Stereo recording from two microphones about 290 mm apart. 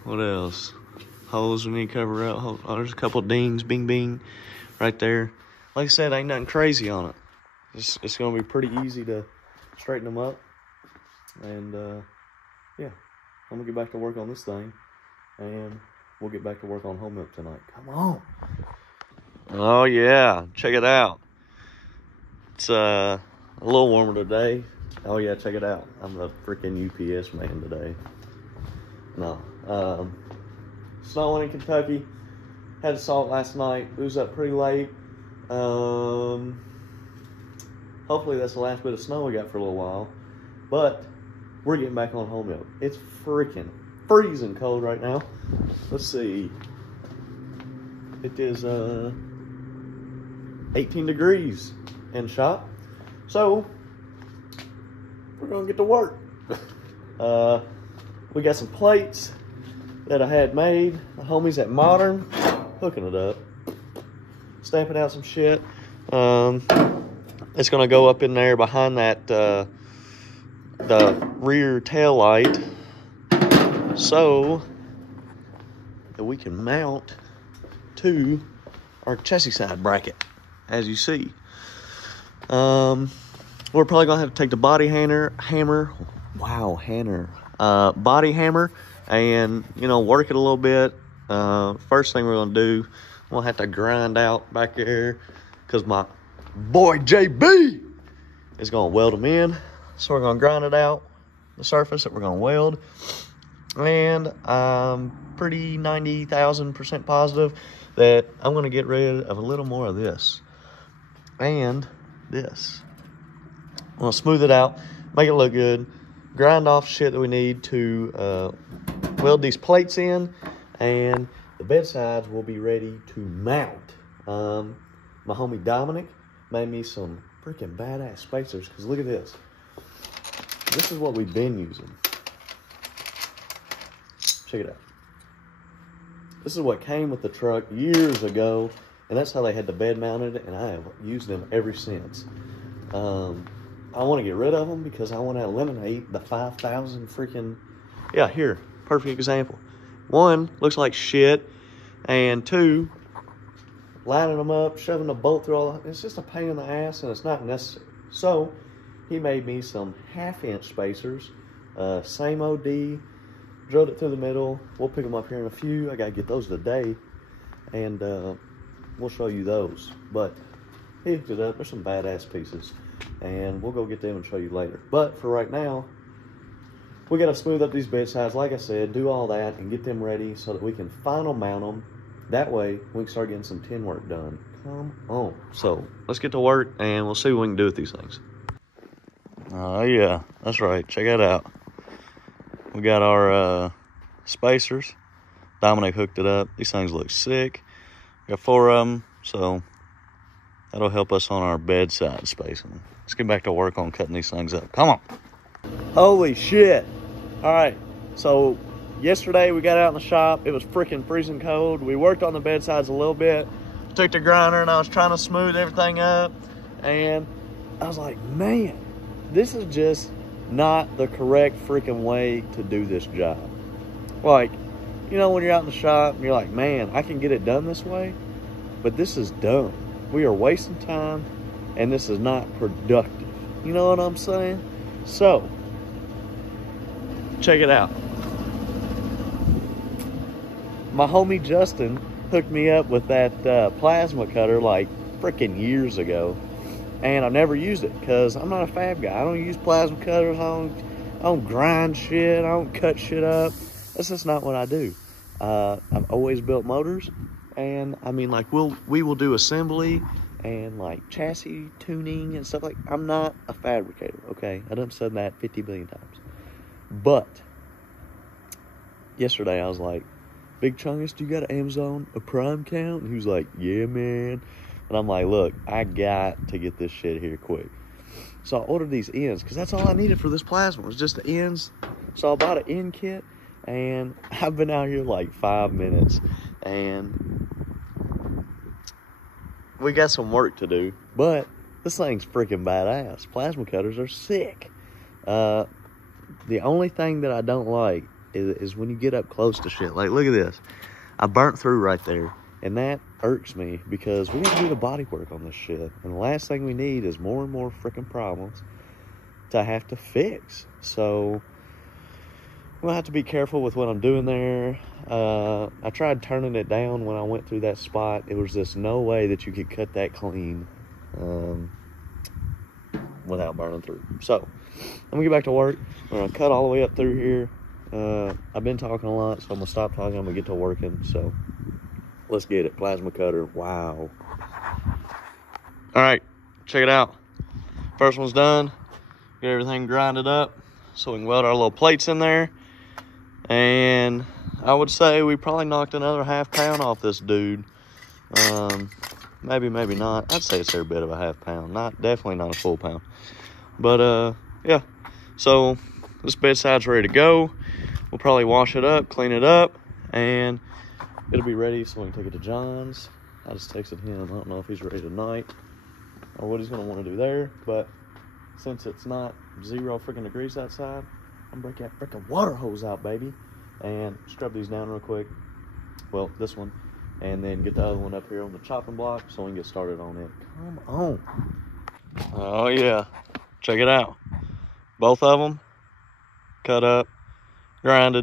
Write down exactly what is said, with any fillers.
What else? Holes we need to cover up. Oh, there's a couple dings, bing, bing, right there. Like I said, ain't nothing crazy on it. It's, it's going to be pretty easy to straighten them up. And, uh, yeah, I'm going to get back to work on this thing. And we'll get back to work on home milk tonight. Come on. Oh, yeah. Check it out. It's uh, a little warmer today. Oh, yeah, check it out. I'm the freaking U P S man today. No. Um, snowing in Kentucky. Had salt last night. It was up pretty late. Um, hopefully that's the last bit of snow we got for a little while. But we're getting back on whole milk. It's freaking freezing cold right now. Let's see. It is uh, eighteen degrees in shop. So we're gonna get to work. uh, we got some plates that I had made. The homies at Modern hooking it up, stamping out some shit. Um, it's gonna go up in there behind that uh, the rear tail light, so that we can mount to our chassis side bracket, as you see. Um, we're probably gonna have to take the body hammer, hammer, wow, hammer, uh, body hammer, and you know, work it a little bit. Uh, first thing we're gonna do, we'll have to grind out back there, cause my boy J B is gonna weld them in. So we're gonna grind it out, the surface that we're gonna weld, and I'm pretty ninety thousand percent positive that I'm gonna get rid of a little more of this and this. I'm gonna smooth it out, make it look good, grind off shit that we need to uh, weld these plates in, and the bed sides will be ready to mount. Um, my homie Dominic made me some freaking badass spacers, because look at this. This is what we've been using. Check it out. This is what came with the truck years ago, and that's how they had the bed mounted, and I have used them ever since. Um, I want to get rid of them because I want to eliminate the five thousand freaking... Yeah, here, perfect example. One, looks like shit, and two, lining them up, shoving a bolt through all... It's just a pain in the ass, and it's not necessary. So, he made me some half-inch spacers, uh, same O D, drilled it through the middle. We'll pick them up here in a few. I gotta get those today, and uh, we'll show you those. But he hooked it up. There's some badass pieces, and we'll go get them and show you later. But for right now, we gotta smooth up these bed sides, like I said, do all that, and get them ready so that we can final mount them. That way, we can start getting some tin work done. Come on. So let's get to work, and we'll see what we can do with these things. Oh yeah, that's right. Check that out. We got our uh, spacers. Dominic hooked it up. These things look sick. We got four of them, so That'll help us on our bedside spacing. Let's get back to work on cutting these things up. Come on. Holy shit. All right, so yesterday we got out in the shop. It was freaking freezing cold. We worked on the bedsides a little bit. Took the grinder and I was trying to smooth everything up. And I was like, man, this is just not the correct freaking way to do this job. Like, you know, when you're out in the shop and you're like, man, I can get it done this way, but this is dumb. We are wasting time and this is not productive. You know what I'm saying? So, check it out. My homie Justin hooked me up with that uh, plasma cutter like freaking years ago, and I've never used it because I'm not a fab guy. I don't use plasma cutters. I don't, I don't grind shit. I don't cut shit up. That's just not what I do. Uh, I've always built motors, and I mean, like, we'll we will do assembly and like chassis tuning and stuff like. I'm not a fabricator. Okay, I done said that fifty billion times. But yesterday I was like, Big Chungus, do you got an Amazon a Prime account? And he was like, yeah, man. And I'm like, look, I got to get this shit here quick. So I ordered these ends because that's all I needed for this plasma was just the ends. So I bought an end kit, and I've been out here like five minutes, and we got some work to do. But this thing's freaking badass. Plasma cutters are sick. Uh, the only thing that I don't like Is, is when you get up close to shit. Like, look at this. I burnt through right there. And that irks me because we need to do the body work on this shit. And the last thing we need is more and more freaking problems to have to fix. So, we'll have to be careful with what I'm doing there. Uh, I tried turning it down when I went through that spot. It was just no way that you could cut that clean um, without burning through. So, I'm going to get back to work. I'm going to cut all the way up through here. Uh, I've been talking a lot, so I'm going to stop talking. I'm going to get to working. So, let's get it. Plasma cutter. Wow. All right. Check it out. First one's done. Get everything grinded up so we can weld our little plates in there. And I would say we probably knocked another half pound off this dude. Um, maybe, maybe not. I'd say it's every bit of a half pound. Not Definitely not a full pound. But, uh, yeah. So, this bedside's ready to go. We'll probably wash it up, clean it up, and it'll be ready so we can take it to John's. I just texted him. I don't know if he's ready tonight or what he's going to want to do there, but since it's not zero freaking degrees outside, I'm breaking that freaking water hose out, baby, and scrub these down real quick. Well, this one, and then get the other one up here on the chopping block so we can get started on it. Come on. Oh, yeah. Check it out. Both of them cut up, grinded.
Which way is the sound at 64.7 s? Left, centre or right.
Centre.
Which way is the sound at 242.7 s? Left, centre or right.
Centre.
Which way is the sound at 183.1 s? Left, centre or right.
Centre.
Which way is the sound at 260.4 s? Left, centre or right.
Centre.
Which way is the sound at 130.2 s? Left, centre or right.
Left.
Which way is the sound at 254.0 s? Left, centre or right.
Centre.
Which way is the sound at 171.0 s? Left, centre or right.
Centre.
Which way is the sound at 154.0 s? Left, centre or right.
Centre.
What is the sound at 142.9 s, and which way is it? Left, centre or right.
Speech, centre.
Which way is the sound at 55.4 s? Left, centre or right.
Centre.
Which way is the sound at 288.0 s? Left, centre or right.
Left.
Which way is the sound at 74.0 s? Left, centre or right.
Centre.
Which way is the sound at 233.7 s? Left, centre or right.
Centre.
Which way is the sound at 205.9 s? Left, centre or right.
Centre.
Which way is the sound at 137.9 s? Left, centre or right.
Left.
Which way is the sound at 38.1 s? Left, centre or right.
Centre.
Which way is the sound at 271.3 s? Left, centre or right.
Centre.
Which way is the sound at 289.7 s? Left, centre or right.
Centre.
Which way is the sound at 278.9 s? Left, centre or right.
Right.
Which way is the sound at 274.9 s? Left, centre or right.
Centre.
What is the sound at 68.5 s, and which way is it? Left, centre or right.
Speech, centre.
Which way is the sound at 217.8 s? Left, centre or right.
Centre.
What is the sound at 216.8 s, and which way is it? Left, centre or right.
Speech, left.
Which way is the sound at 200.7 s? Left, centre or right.
Centre.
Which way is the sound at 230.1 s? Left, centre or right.
Centre.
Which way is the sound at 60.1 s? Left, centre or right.
Centre.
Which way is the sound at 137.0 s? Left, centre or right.
Centre.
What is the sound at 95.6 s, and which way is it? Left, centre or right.
A man's voice, centre.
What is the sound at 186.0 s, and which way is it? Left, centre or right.
Speech, centre.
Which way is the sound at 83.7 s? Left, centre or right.
Centre.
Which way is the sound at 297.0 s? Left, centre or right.
Centre.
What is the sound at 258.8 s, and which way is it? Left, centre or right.
Speech, centre.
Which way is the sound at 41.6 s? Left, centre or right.
Centre.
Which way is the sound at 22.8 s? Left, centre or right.
Centre.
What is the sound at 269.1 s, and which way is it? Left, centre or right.
Speech, centre.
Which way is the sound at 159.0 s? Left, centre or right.
Centre.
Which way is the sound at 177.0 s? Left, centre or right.
Centre.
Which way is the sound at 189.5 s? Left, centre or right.
Centre.